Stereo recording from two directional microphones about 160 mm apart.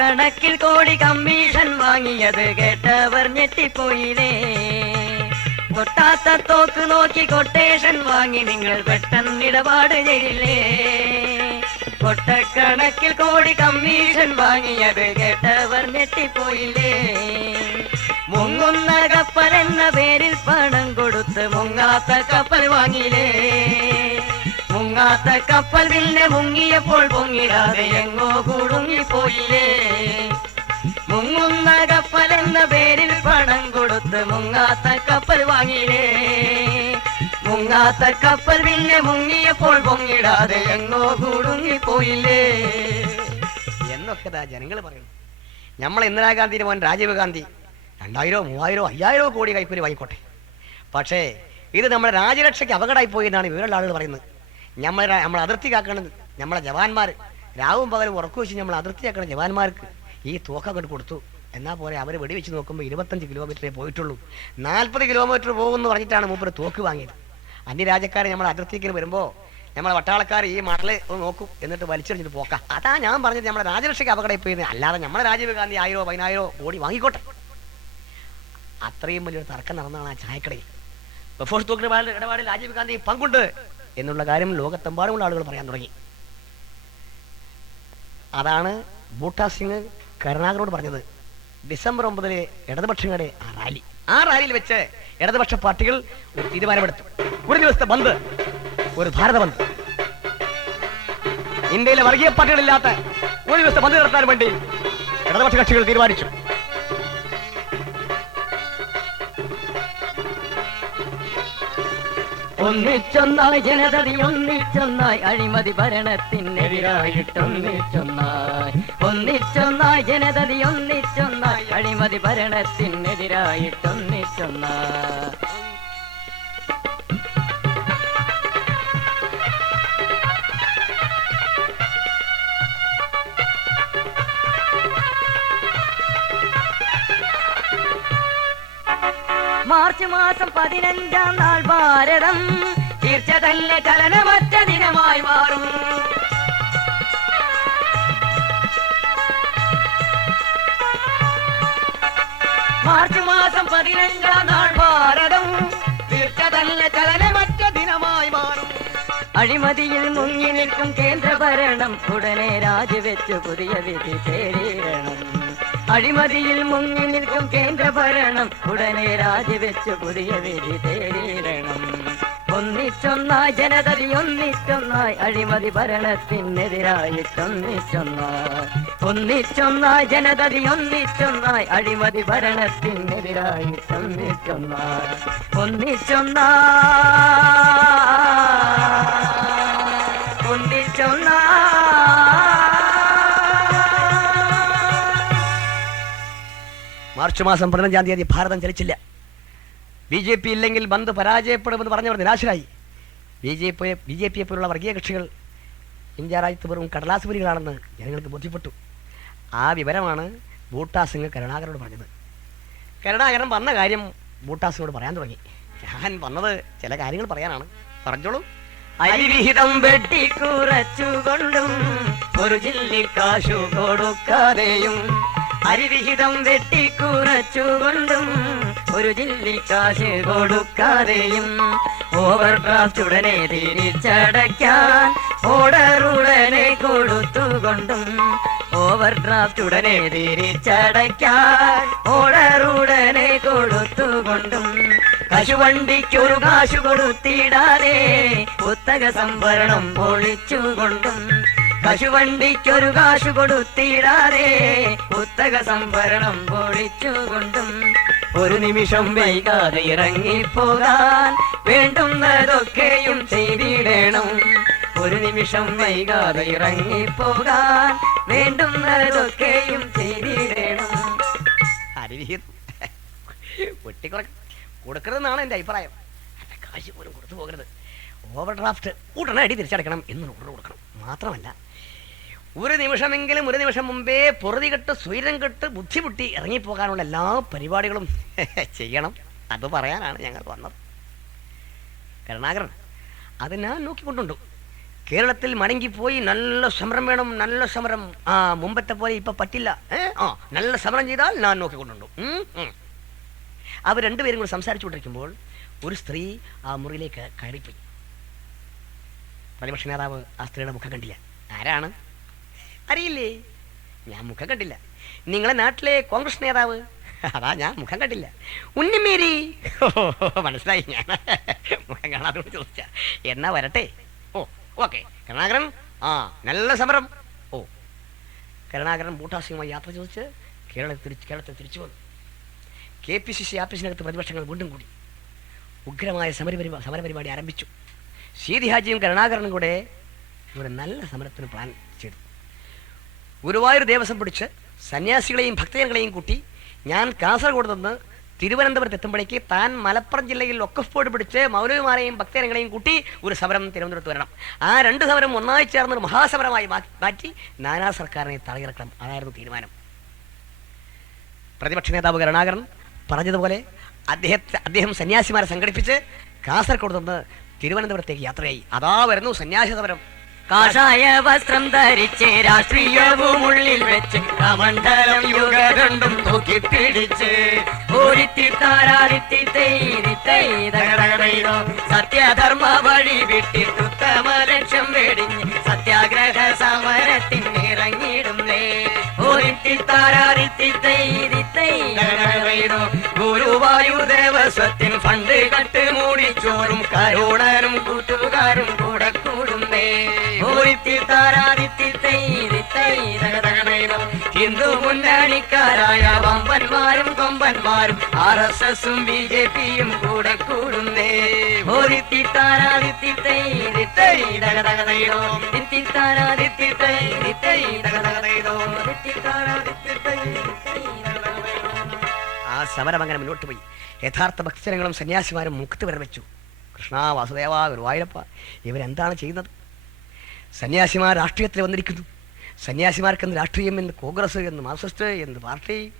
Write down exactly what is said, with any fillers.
கணக்கில் கோடி கமிஷன் வாங்கியது கேட்டவர் நெட்டி போயிலே. கொட்டாத்த தோக்கு நோக்கி கொட்டேஷன் வாங்கி நீங்கள் பெட்டன் இடபாடு செய்திலே. கொட்ட கணக்கில் கோடி கமிஷன் வாங்கியது கேட்டவர் நெட்டி போயிலே. முங்குന്ന കപ്പൽ എന്ന പേരിൽ പണം കൊടുത്ത് മുങ്ങാത്ത കപ്പൽ വാങ്ങിയില്ലേ. മുങ്ങാത്ത കപ്പൽ പിന്നെ മുങ്ങിയപ്പോൾ പൊങ്ങിടാതെ എങ്ങോ കുടുങ്ങിപ്പോയില്ലേ. മുങ്ങുന്ന കപ്പൽ എന്ന പേരിൽ പണം കൊടുത്ത് മുങ്ങാത്ത കപ്പൽ വാങ്ങിയില്ലേ. മുങ്ങാത്ത കപ്പൽ പിന്നെ മുങ്ങിയപ്പോൾ പൊങ്ങിടാതെ എങ്ങോ കുടുങ്ങിപ്പോയില്ലേ എന്നൊക്കെ ജനങ്ങൾ പറയുന്നു. നമ്മൾ ഇന്ദിരാഗാന്ധിയുടെ മോൻ രാജീവ് ഗാന്ധി രണ്ടായിരോ മൂവായിരോ അയ്യായിരോ കോടി കൈക്കൂലി വാങ്ങിക്കോട്ടെ, പക്ഷേ ഇത് നമ്മുടെ രാജ്യരക്ഷയ്ക്ക് അപകടമായി പോയി എന്നാണ് ഇവരുള്ള ആളുകൾ പറയുന്നത്. നമ്മൾ നമ്മൾ അതിർത്തി കാക്കണം, നമ്മളെ ജവാന്മാർ രാവും പകലും ഉറക്കു വെച്ച് നമ്മൾ അതിർത്തി കാക്കണം ജവാന്മാർക്ക് ഈ തോക്കങ്ങോട്ട് കൊടുത്തു. എന്നാൽ പോലെ അവർ വെടിവെച്ച് നോക്കുമ്പോൾ ഇരുപത്തഞ്ച് കിലോമീറ്ററേ പോയിട്ടുള്ളൂ. നാൽപ്പത് കിലോമീറ്റർ പോകുമെന്ന് പറഞ്ഞിട്ടാണ് മൂപ്പര് തോക്ക് വാങ്ങിയത്. അന്യരാജ്യക്കാരെ നമ്മൾ അതിർത്തിക്ക് വരുമ്പോൾ നമ്മളെ വട്ടാളക്കാർ ഈ മണല് നോക്കും, എന്നിട്ട് വലിച്ചെറിഞ്ഞിട്ട് പോക്കാം. അതാ ഞാൻ പറഞ്ഞത് നമ്മുടെ രാജ്യരക്ഷയ്ക്ക് അപകടമായി പോയത്. അല്ലാതെ നമ്മളെ രാജീവ് ഗാന്ധി ആയിരോ പതിനായിരോ കോടി വാങ്ങിക്കോട്ടെ. അത്രയും വലിയൊരു തർക്കം നടന്നതാണ് ആ ചായക്കടയിൽ. ബഫോഴ്സ് തോക്കിന് ഇടപാടിൽ രാജീവ് ഗാന്ധി പങ്കുണ്ട് എന്നുള്ള കാര്യം ലോകത്തെമ്പാടുമുള്ള ആളുകൾ പറയാൻ തുടങ്ങി. അതാണ് ബൂട്ടാ സിംഗ് കരുണാകരനോട് പറഞ്ഞത്. ഡിസംബർ ഒമ്പതിലെ ഇടതുപക്ഷങ്ങളുടെ ആ റാലി ആ റാലിയിൽ വെച്ച് ഇടതുപക്ഷ പാർട്ടികൾ ഒരു തീരുമാനമെടുത്തു. ഒരു ദിവസത്തെ ബന്ദ്, ഒരു ഭാരത ബന്ദ്, ഇന്ത്യയിലെ വർഗീയ പാർട്ടികളില്ലാത്ത ഒരു ദിവസത്തെ ബന്ദ് നടത്താൻ വേണ്ടി ഇടതുപക്ഷ കക്ഷികൾ തീരുമാനിച്ചു. ഒന്നിച്ചൊന്നായി ജനതതി ഒന്നിച്ചൊന്നായി അഴിമതി ഭരണത്തിനെതിരായിട്ടൊന്നിച്ചൊന്നായി ഒന്നിച്ചൊന്നായി ജനതതി ഒന്നിച്ചൊന്നായി അഴിമതി ഭരണത്തിനെതിരായിട്ടൊന്നിച്ചൊന്നായി. മാർച്ച് മാസം പതിനഞ്ചാം നാൾ ഭാരതം തീർച്ച തന്നെ ചലനമറ്റ ദിനമായി മാറും. മാർച്ച് മാസം പതിനഞ്ചാം നാൾ ഭാരതം തീർച്ച തന്നെ ചലനമറ്റ ദിനമായി മാറും. അഴിമതിയിൽ മുങ്ങി നിൽക്കും കേന്ദ്രഭരണം ഉടനെ രാജിവെച്ച് പുതിയ വിധി തേടിയിടണം. അഴിമതിയിൽ മുങ്ങി നിൽക്കും കേന്ദ്രഭരണം ഉടനെ രാജിവെച്ച് പുതിയ വിധി തേടിയിടണം. ഒന്നിച്ചൊന്നായി ജനതതി ഒന്നിച്ചൊന്നായി അഴിമതി ഭരണത്തിനെതിരായിട്ടൊന്നിച്ചൊന്നായി ഒന്നിച്ചൊന്നായി ജനതതി ഒന്നിച്ചൊന്നായി അഴിമതി ഭരണത്തിനെതിരായിട്ടൊന്നിച്ചൊന്നായി ഒന്നിച്ചൊന്നായി ഒന്നിച്ചൊന്നായി. മാർച്ച് മാസം പതിനഞ്ചാം തീയതി ഭാരതം ചലിച്ചില്ല. ബി ജെ പി ഇല്ലെങ്കിൽ ബന്ദ് പരാജയപ്പെടുമെന്ന് പറഞ്ഞവർ നിരാശരായി. B J P B J പിയെ പോലുള്ള വർഗീയ കക്ഷികൾ ഇന്ത്യ രാജ്യത്ത് വെറും കടലാസ് പുലികളാണെന്ന് ജനങ്ങൾക്ക് ബോധ്യപ്പെട്ടു. ആ വിവരമാണ് ബൂട്ടാ സിംഗ് കരുണാകരനോട് പറഞ്ഞത്. കരുണാകരൻ വന്ന കാര്യം ബൂട്ടാ സിംഗോട് പറയാൻ തുടങ്ങി. ഞാൻ വന്നത് ചില കാര്യങ്ങൾ പറയാനാണ്, പറഞ്ഞോളൂ. അരിവിഹിതം വെട്ടിക്കുറച്ചുകൊണ്ടും ഒരു ജില്ലി കാശു കൊടുക്കാതെയും അരിവിഹിതം വെട്ടിക്കുറച്ചുകൊണ്ടും ഒരു ജില്ലി കാശ് കൊടുക്കാതെയും ഓവർ ഡ്രാഫ്റ്റ് ഉടനെ തിരിച്ചടയ്ക്കാൻ ഓർഡർ ഉടനെ കൊടുത്തുകൊണ്ടും ഓവർ ഡ്രാഫ്റ്റ് ഉടനെ തിരിച്ചടയ്ക്കാൻ ഓർഡർ ഉടനെ കൊടുത്തുകൊണ്ടും കശുവണ്ടിക്കൊരു കാശു കൊടുത്തിടാതെ പുസ്തക സംഭരണം പൊളിച്ചുകൊണ്ടും കശുവണ്ടിക്കൊരു കാശു കൊടുത്തിടാതെ പുസ്തക സംഭരണം പൊളിച്ചുകൊണ്ടും ഒരു നിമിഷം വൈകാതെ ഇറങ്ങിപ്പോകാൻ വേണ്ടുന്നതൊക്കെയും ചെയ്തിടണം ഒരു നിമിഷം വൈകാതെ ഇറങ്ങിപ്പോകാൻ വേണ്ടുന്നതൊക്കെയും ചെയ്തിടണം. അരിവിഹിതം വെട്ടിക്കുറ കൊടുക്കരുതെന്നാണ് എൻ്റെ അഭിപ്രായം. അല്ല, കാശ് പോലും കൊടുത്തു പോകരുത്. ഓവർ ഡ്രാഫ്റ്റ് ഉടനടി തിരിച്ചടയ്ക്കണം എന്ന് ഓർഡർ കൊടുക്കണം. മാത്രമല്ല, ഒരു നിമിഷമെങ്കിലും ഒരു നിമിഷം മുമ്പേ പൊറുതി കെട്ട് സ്വൈരം കെട്ട് ബുദ്ധിമുട്ടി ഇറങ്ങിപ്പോകാനുള്ള എല്ലാ പരിപാടികളും ചെയ്യണം. അത് പറയാനാണ് ഞങ്ങൾ വന്നത്. കരുണാകരൻ അത് ഞാൻ നോക്കിക്കൊണ്ടുണ്ട്. കേരളത്തിൽ മടങ്ങിപ്പോയി നല്ല സമരം വേണം, നല്ല സമരം. ആ മുമ്പത്തെ പോലെ ഇപ്പൊ പറ്റില്ല. ആ നല്ല സമരം ചെയ്താൽ ഞാൻ നോക്കിക്കൊണ്ടുണ്ട്. അവർ രണ്ടുപേരും കൂടി സംസാരിച്ചുകൊണ്ടിരിക്കുമ്പോൾ ഒരു സ്ത്രീ ആ മുറിയിലേക്ക് കയറിപ്പോയി. പ്രതിപക്ഷ നേതാവ് ആ സ്ത്രീയുടെ മുഖം കണ്ടില്ല. ആരാണ് അറിയില്ലേ? ഞാൻ മുഖം കണ്ടില്ല. നിങ്ങളെ നാട്ടിലെ കോൺഗ്രസ് നേതാവ്? അതാ ഞാൻ മുഖം കണ്ടില്ല. ഉണ്ണിമേരി? മനസ്സിലായി, ഞാൻ മുഖം കാണാത്തോട് ചോദിച്ച. എന്നാ വരട്ടെ. ഓ ഓക്കെ കരുണാകരൻ. ആ നല്ല സമരം. ഓ കരുണാകരൻ ബൂട്ടാസിയുമായി യാത്ര ചോദിച്ച് കേരളത്തിൽ തിരിച്ച് കേരളത്തിൽ തിരിച്ചു വന്നു. കെ പി സി സി ആഫീസിനകത്ത് പ്രതിപക്ഷങ്ങൾ വീണ്ടും കൂടി ഉഗ്രമായ സമരപരിപാടി സമരപരിപാടി ആരംഭിച്ചു. സീതി ഹാജിയും കരുണാകരനും കൂടെ ഒരു നല്ല സമരത്തിന് പ്ലാൻ ചെയ്തു. ഗുരുവായൂർ ദേവസ്വം പിടിച്ച് സന്യാസികളെയും ഭക്തജനങ്ങളെയും കൂട്ടി ഞാൻ കാസർഗോഡ് നിന്ന് തിരുവനന്തപുരത്ത് എത്തുമ്പോഴേക്ക് താൻ മലപ്പുറം ജില്ലയിൽ ഒക്കഫ് ബോർഡ് പിടിച്ച് മൗലവിമാരെയും ഭക്തജനങ്ങളെയും കൂട്ടി ഒരു സമരം തിരുവനന്തപുരത്ത് വരണം. ആ രണ്ട് സമരം ഒന്നായി ചേർന്നൊരു മഹാസമരമായി മാറ്റി നാനാ സർക്കാരിനെ തടയിറക്കണം. അതായിരുന്നു തീരുമാനം. പ്രതിപക്ഷ നേതാവ് കരുണാകരൻ പറഞ്ഞതുപോലെ അദ്ദേഹത്തെ അദ്ദേഹം സന്യാസിമാരെ സംഘടിപ്പിച്ച് കാസർഗോഡ് നിന്ന് തിരുവനന്തപുരത്തേക്ക് യാത്രയായി. അതാ വരുന്നു സന്യാസി സമരം. കാഷായ വസ്ത്രം ധരിച്ച് രാഷ്ട്രീയവും ഉള്ളിൽ വെച്ച് കമണ്ഡലം യുഗരണ്ടും തൂക്കി പിടിച്ച് സത്യധർമ്മ വഴി വിട്ടിട്ട് ഉത്തമ ലക്ഷ്യം വെടിഞ്ഞ് സത്യാഗ്രഹ സമരത്തിന് ഇറങ്ങിയിടുന്നേ. ഗുരുവായൂർ ദേവസ്വത്തിൻ ഫണ്ട് കട്ട് മൂടിച്ചോറും കരുണനും കൂട്ടുകാരും കൂടെ കൂടുന്നേ. ഹിന്ദു മുന്നണിക്കാരായ വമ്പന്മാരും കൊമ്പന്മാരും ആർ എസ് എസും ബി ജെ പിയും കൂടെ കൂടുന്നേ. ആ സമരം അങ്ങനെ മുന്നോട്ട് പോയി. യഥാർത്ഥ ഭക്തജനങ്ങളും സന്യാസിമാരും മുക്തി വരവെച്ചു. കൃഷ്ണ വാസുദേവ ഗുരുവായൂരപ്പ, ഇവരെന്താണ് ചെയ്യുന്നത്? സന്യാസിമാർ രാഷ്ട്രീയത്തിൽ വന്നിരിക്കുന്നു. സന്യാസിമാർക്കെന്ന് രാഷ്ട്രീയം, എന്ന് കോൺഗ്രസ്, എന്ന് മാർക്സിസ്റ്റ്, എന്ന് പാർട്ടി.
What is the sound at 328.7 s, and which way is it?
Speech, 25° right (ahead or behind).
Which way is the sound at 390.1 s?
25° right (ahead or behind).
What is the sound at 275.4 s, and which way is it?
A man's voice, 25° right (ahead or behind).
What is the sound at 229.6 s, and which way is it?
Music, 30° right (ahead or behind).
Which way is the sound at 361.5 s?
25° right (ahead or behind).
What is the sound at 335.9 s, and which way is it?
Speech, 25° right (ahead or behind).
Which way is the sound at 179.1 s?
30° right (ahead or behind).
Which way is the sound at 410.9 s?
25° right (ahead or behind).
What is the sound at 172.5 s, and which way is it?
Music, 25° right (ahead or behind).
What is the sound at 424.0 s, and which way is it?
Speech, 25° right (ahead or behind).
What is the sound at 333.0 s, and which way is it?
Speech, 25° right (ahead or behind).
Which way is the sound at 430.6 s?
25° right (ahead or behind).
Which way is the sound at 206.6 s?
25° right (ahead or behind).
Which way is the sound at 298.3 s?
25° right (ahead or behind).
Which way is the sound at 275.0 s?
25° right (ahead or behind).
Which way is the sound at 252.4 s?
25° right (ahead or behind).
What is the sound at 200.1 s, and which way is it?
A man's voice, 30° right (ahead or behind).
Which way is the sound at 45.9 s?
35° right (ahead or behind).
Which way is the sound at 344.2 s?
25° right (ahead or behind).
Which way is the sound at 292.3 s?
25° right (ahead or behind).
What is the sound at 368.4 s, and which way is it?
Music, 25° right (ahead or behind).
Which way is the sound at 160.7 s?
30° right (ahead or behind).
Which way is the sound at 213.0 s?
25° right (ahead or behind).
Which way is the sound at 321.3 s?
25° right (ahead or behind).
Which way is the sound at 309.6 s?
25° right (ahead or behind).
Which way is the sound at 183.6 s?
30° right (ahead or behind).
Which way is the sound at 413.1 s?
25° right (ahead or behind).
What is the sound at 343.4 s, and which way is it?
Speech, 25° right (ahead or behind).